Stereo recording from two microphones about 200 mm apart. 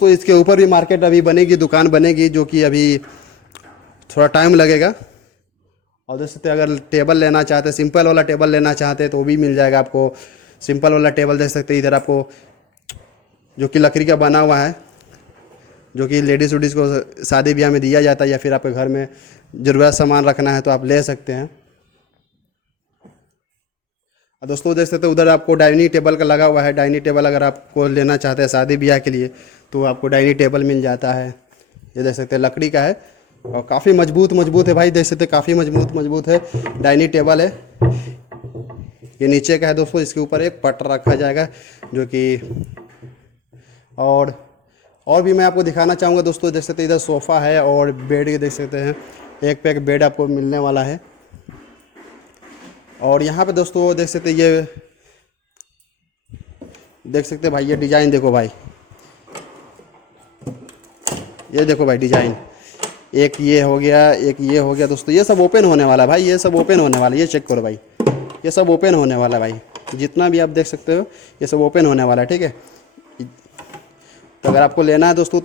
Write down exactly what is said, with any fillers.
तो इसके ऊपर भी मार्केट अभी बनेगी, दुकान बनेगी, जो कि अभी थोड़ा टाइम लगेगा। और दोस्तों अगर टेबल लेना चाहते हैं, सिंपल वाला टेबल लेना चाहते हैं तो वो भी मिल जाएगा आपको। सिंपल वाला टेबल देख सकते हैं इधर आपको, जो कि लकड़ी का बना हुआ है, जो कि लेडीज़ उडीज़ को शादी ब्याह में दिया जाता है, या फिर आपके घर में ज़रूरत सामान रखना है तो आप ले सकते हैं। और दोस्तों देख सकते हैं उधर आपको डाइनिंग टेबल का लगा हुआ है। डाइनिंग टेबल अगर आपको लेना चाहते हैं शादी ब्याह के लिए तो आपको डाइनिंग टेबल मिल जाता है। ये देख सकते हैं लकड़ी का है और काफ़ी मजबूत मजबूत है भाई, देख सकते हैं काफ़ी मजबूत मजबूत है डाइनिंग टेबल है। ये नीचे का है दोस्तों, इसके ऊपर एक पट रखा जाएगा जो कि और और भी मैं आपको दिखाना चाहूँगा दोस्तों। देख सकते हैं इधर सोफ़ा है और बेड के देख सकते हैं, एक पे एक बेड आपको मिलने वाला है। और यहाँ पे दोस्तों देख सकते हैं, ये देख सकते हैं भाई, ये डिज़ाइन देखो भाई, ये देखो भाई डिज़ाइन, एक ये हो गया, एक ये हो गया दोस्तों। ये सब ओपन होने वाला भाई, ये सब ओपन होने वाला, ये चेक करो भाई, ये सब ओपन होने वाला भाई, जितना भी आप देख सकते हो ये सब ओपन होने वाला है, ठीक है। तो अगर आपको लेना है दोस्तों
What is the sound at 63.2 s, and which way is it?
Speech, 90° left.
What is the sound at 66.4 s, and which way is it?
Speech, 60° left (ahead or behind).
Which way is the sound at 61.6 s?
55° left (ahead or behind).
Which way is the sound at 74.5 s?
80° left.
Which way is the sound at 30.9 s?
65° left (ahead or behind).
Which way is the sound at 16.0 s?
55° left (ahead or behind).